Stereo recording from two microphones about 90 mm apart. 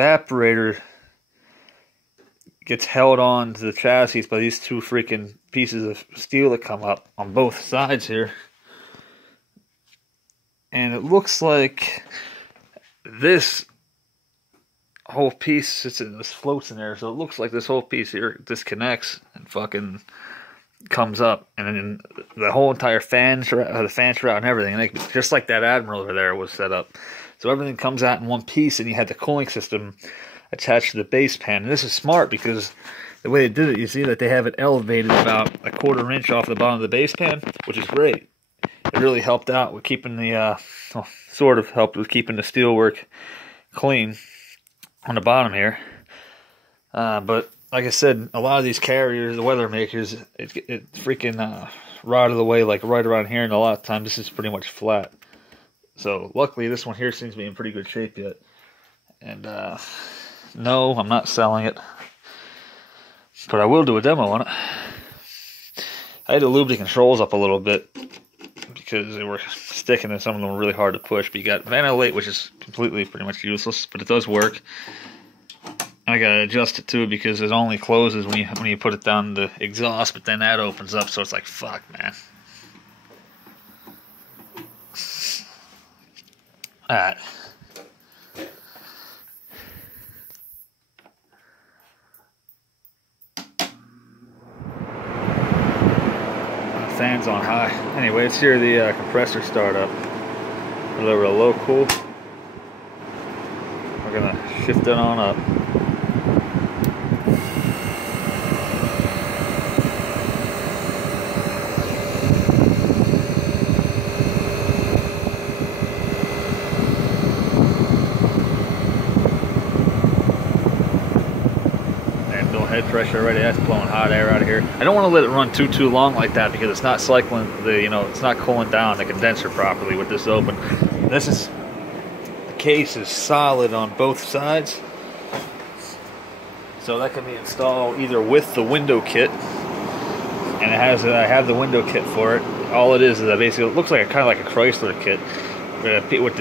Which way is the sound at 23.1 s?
40° right (ahead or behind).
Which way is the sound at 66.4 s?
80° right.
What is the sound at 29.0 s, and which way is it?
Speech, 55° right (ahead or behind).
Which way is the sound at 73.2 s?
25° right (ahead or behind).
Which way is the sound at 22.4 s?
25° right (ahead or behind).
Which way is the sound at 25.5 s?
10° right (ahead or behind).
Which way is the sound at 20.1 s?
30° right (ahead or behind).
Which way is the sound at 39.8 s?
20° right (ahead or behind).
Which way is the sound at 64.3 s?
10° right (ahead or behind).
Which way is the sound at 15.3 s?
50° right (ahead or behind).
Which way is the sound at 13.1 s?
25° right (ahead or behind).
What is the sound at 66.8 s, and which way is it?
Speech, 40° right (ahead or behind).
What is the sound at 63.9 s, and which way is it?
Speech, 30° right (ahead or behind).